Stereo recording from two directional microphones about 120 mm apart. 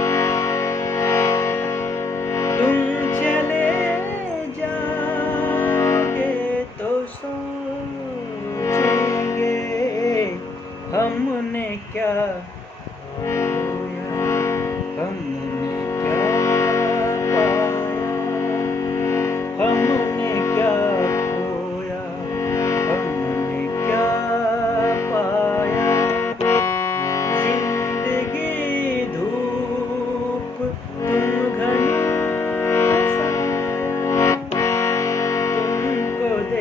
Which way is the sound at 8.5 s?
25° left (ahead or behind).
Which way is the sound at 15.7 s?
25° left (ahead or behind).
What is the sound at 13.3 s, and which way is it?
Music, 25° left (ahead or behind).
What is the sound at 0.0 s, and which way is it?
Music, 25° left (ahead or behind).